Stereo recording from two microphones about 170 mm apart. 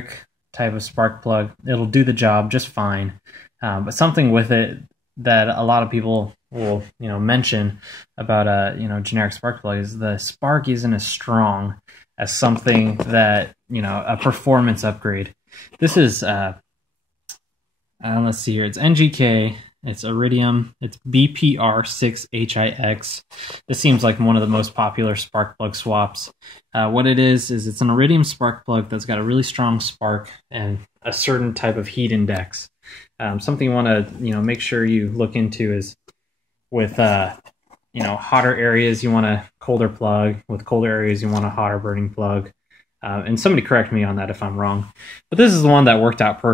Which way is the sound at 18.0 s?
30° right (ahead or behind).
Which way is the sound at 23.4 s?
30° right (ahead or behind).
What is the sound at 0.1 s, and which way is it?
Speech, 20° right (ahead or behind).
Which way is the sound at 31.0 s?
10° right (ahead or behind).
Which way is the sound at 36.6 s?
20° left (ahead or behind).